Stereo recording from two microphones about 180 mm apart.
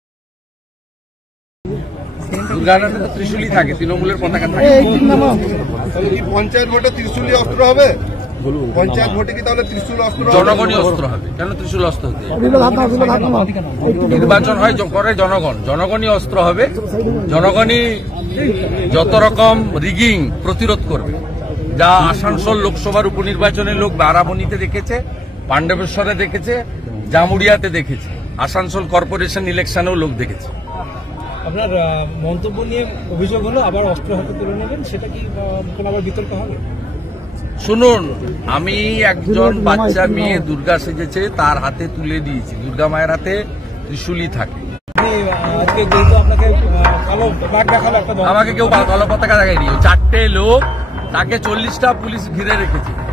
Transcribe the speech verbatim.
দুর্গাঘাটে তো ত্রিশুলি থাকে, তৃণমূলের পতাকা থাকে। পঞ্চায়েত ভোটে ত্রিশুলি অস্ত্র হবে? পঞ্চায়েত ভোটে কি তাহলে ত্রিশুল অস্ত্র জনগণই অস্ত্র হবে? কেন ত্রিশুল অস্ত্র হবে? নির্বাচন হয় করে জনগণ, জনগণই অস্ত্র হবে। জনগণই যত রকম রিগিং প্রতিরোধ করবে, যা আসানসোল লোকসভার উপনির্বাচনের লোক বারাবণীতে দেখেছে, পাণ্ডবেশ্বরে দেখেছে, জামুরিয়াতে দেখেছে, আসানসোল কর্পোরেশন ইলেকশনেও লোক দেখেছে। আপনার মন্তব্য নিয়ে অভিযোগ হলো আবার অস্ত্র হাতে তুলে নেবেন, সেটা কি আবার বিতর্ক হবে? শুনুন, আমি একজন বাচ্চা মেয়ে দুর্গা সেজেছে, তার হাতে তুলে দিয়েছি। দুর্গা মায়ের হাতে ত্রিশুলি থাকে। আমাকে কেউ কালো পতাকা দেখায়নি। চারটে লোক, তাকে চল্লিশটা পুলিশ ঘিরে রেখেছে।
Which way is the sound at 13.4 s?
40° left (ahead or behind).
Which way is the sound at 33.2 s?
40° left (ahead or behind).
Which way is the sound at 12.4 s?
10° right (ahead or behind).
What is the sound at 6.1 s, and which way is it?
Speech, 40° left (ahead or behind).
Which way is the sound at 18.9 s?
Centre (ahead or behind).